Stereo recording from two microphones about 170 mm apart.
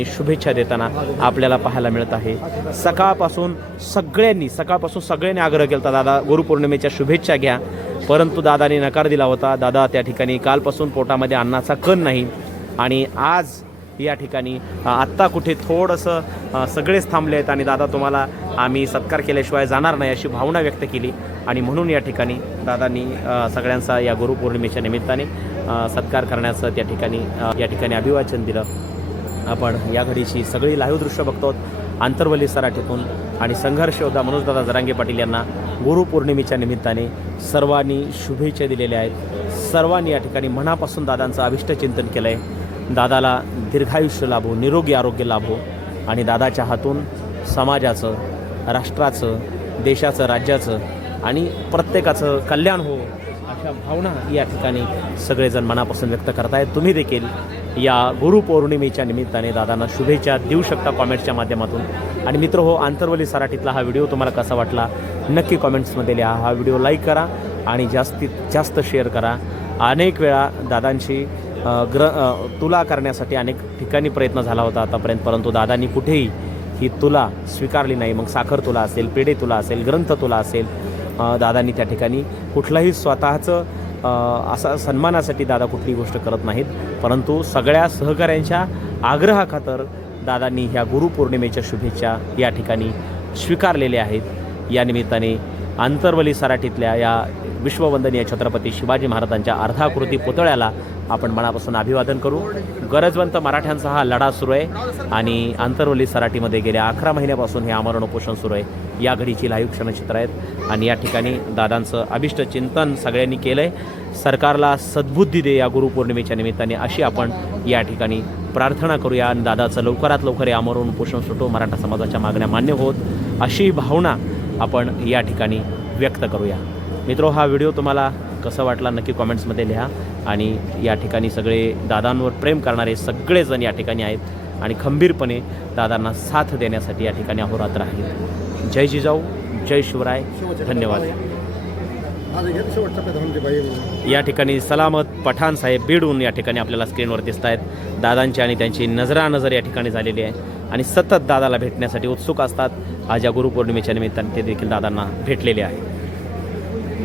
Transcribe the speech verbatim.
शुभेच्छा देताना आपल्याला पाहायला मिळत आहे। सकाळपासून सगळ्यांनी सकाळपासून सगळ्यांनी आग्रह केला दादा गुरुपौर्णिमेच्या शुभेच्छा घ्या, परंतु दादाने नकार दिला होता। दादा त्या ठिकाणी कालपासून पोटामध्ये अन्नाचा कण नाही आणि आज या ठिकाणी आत्ता कुठे थोडंसं सगळेच थांबले आहेत आणि दादा तुम्हाला आम्ही सत्कार केल्याशिवाय जाणार नाही अशी भावना व्यक्त केली आणि म्हणून या ठिकाणी दादांनी सगळ्यांचा या गुरुपौर्णिमेच्या निमित्ताने सत्कार करण्याचं त्या ठिकाणी या ठिकाणी अभिवाचन दिलं। आपण या घडीची सगळी लाईव्ह दृश्य बघतो आंतरवली सराटीतून आणि संघर्ष योद्धा मनोजदादा जरांगे पाटील यांना गुरुपौर्णिमेच्या निमित्ताने सर्वांनी शुभेच्छा दिलेल्या आहेत। सर्वांनी या ठिकाणी मनापासून दादांचं अभिष्टचिंतन केलं आहे। दादाला दीर्घायुष्य लाभो, निरोगी आरोग्य लाभो आणि दादाच्या हातून समाजाचं, राष्ट्राचं, देशाचं, राज्याचं आणि प्रत्येकाचं कल्याण हो अशा भावना या ठिकाणी सगळेजण मनापासून व्यक्त करत आहेत। तुम्ही देखील या गुरुपौर्णिमेच्या निमित्ताने दादांना शुभेच्छा देऊ शकता कॉमेंट्सच्या माध्यमातून। आणि मित्र हो, आंतरवली सराटीतला हा व्हिडिओ तुम्हाला कसा वाटला नक्की कॉमेंट्समध्ये लिहा। हा व्हिडिओ लाईक करा आणि जास्तीत जास्त शेअर करा। अनेक वेळा दादांची ग्र तुला करण्यासाठी अनेक ठिकाणी प्रयत्न झाला होता आतापर्यंत, परंतु दादांनी कुठेही ही तुला स्वीकारली नाही। मग साखर तुला असेल, पेढे तुला असेल, ग्रंथ तुला असेल, दादांनी त्या ठिकाणी कुठलाही स्वतःचं असा सन्मानासाठी दादा कुठली गोष्ट करत नाहीत, परंतु सगळ्या सहकाऱ्यांच्या आग्रहाखातर दादांनी ह्या गुरुपौर्णिमेच्या शुभेच्छा या ठिकाणी स्वीकारलेल्या आहेत। या निमित्ताने आंतरवली सराटीतल्या या विश्ववंदनीय छत्रपती शिवाजी महाराजांच्या अर्धाकृती पुतळ्याला आपण मनापासून अभिवादन करू। गरजवंत मराठ्यांचा हा लढा सुरू आहे आणि आंतरवली सराटीमध्ये गेल्या अकरा महिन्यापासून हे आमरण उपोषण सुरू आहे। या घडीची लाईव्ह क्षणचित्र आहेत आणि या ठिकाणी दादांचं अभिष्ट चिंतन सगळ्यांनी केलं आहे। सरकारला सद्बुद्धी दे या गुरुपौर्णिमेच्या निमित्ताने अशी आपण या ठिकाणी प्रार्थना करूया आणि दादाचं लवकरात लवकर हे आमरण उपोषण सुटो, मराठा समाजाच्या मागण्या मान्य होत अशी भावना आपण या ठिकाणी व्यक्त करूया। मित्रो, हा व्हिडिओ तुम्हाला कसा वाटला नक्की कॉमेंट्समध्ये लिहा आणि या ठिकाणी सगळे दादांवर प्रेम करणारे सगळेजण या ठिकाणी आहेत आणि खंबीरपणे दादांना साथ देण्यासाठी या ठिकाणी अहोरात्र आहेत। जय जिजाऊ, जय शिवराय, धन्यवाद। या ठिकाणी सलामत पठाण साहेब बीडहून या ठिकाणी आपल्याला स्क्रीनवर दिसत आहेत। दादांची आणि त्यांची नजरानजर या ठिकाणी झालेली आहे आणि सतत दादाला भेटण्यासाठी उत्सुक असतात। आज या गुरुपौर्णिमेच्या निमित्ताने ते देखील दादांना भेटलेले आहे।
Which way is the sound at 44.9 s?
25° left (ahead or behind).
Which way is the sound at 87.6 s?
5° left (ahead or behind).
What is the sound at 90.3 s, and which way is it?
A man's voice, 10° left (ahead or behind).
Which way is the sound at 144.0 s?
10° left (ahead or behind).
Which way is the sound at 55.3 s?
15° left (ahead or behind).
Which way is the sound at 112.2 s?
Centre (ahead or behind).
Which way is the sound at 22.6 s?
5° right (ahead or behind).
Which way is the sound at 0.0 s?
Centre (ahead or behind).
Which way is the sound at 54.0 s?
35° left (ahead or behind).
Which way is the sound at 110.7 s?
5° right (ahead or behind).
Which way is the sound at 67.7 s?
20° left (ahead or behind).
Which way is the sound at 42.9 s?
10° left (ahead or behind).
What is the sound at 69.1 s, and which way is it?
Speech, centre (ahead or behind).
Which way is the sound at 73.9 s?
Centre (ahead or behind).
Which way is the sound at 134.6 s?
Centre (ahead or behind).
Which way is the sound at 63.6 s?
Centre (ahead or behind).